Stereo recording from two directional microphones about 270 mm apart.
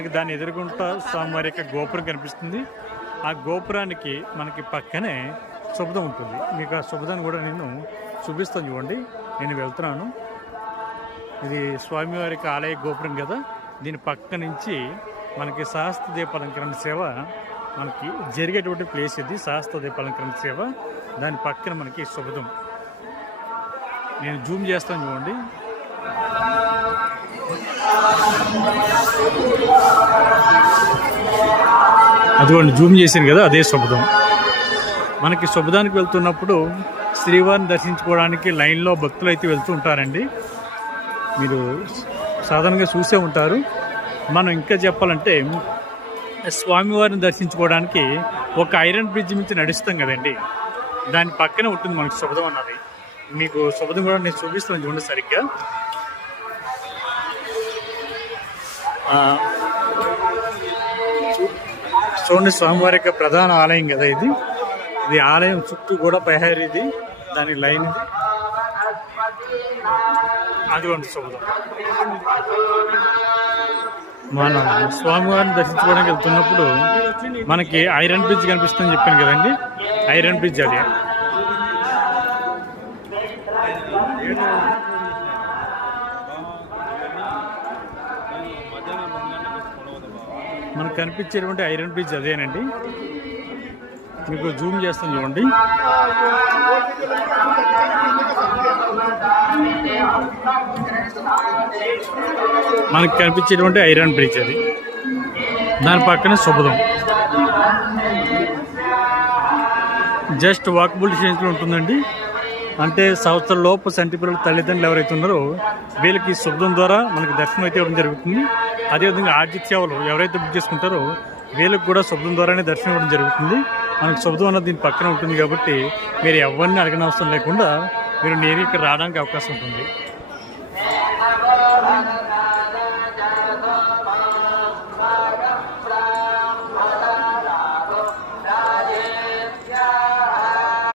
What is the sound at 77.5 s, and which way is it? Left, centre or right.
A man's voice, centre.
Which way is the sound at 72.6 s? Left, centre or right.
Centre.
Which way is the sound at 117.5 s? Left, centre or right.
Centre.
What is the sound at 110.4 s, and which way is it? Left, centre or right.
A man's voice, centre.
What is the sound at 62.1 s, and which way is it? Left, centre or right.
A man's voice, centre.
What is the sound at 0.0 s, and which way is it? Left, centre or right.
A man's voice, centre.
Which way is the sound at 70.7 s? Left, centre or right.
Centre.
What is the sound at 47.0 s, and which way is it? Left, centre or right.
A man's voice, centre.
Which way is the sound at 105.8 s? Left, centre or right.
Centre.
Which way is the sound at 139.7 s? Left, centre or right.
Centre.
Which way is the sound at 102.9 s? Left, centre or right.
Centre.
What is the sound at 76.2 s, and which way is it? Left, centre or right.
Speech, centre.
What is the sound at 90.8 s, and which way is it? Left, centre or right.
Speech, centre.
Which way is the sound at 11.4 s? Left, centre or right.
Centre.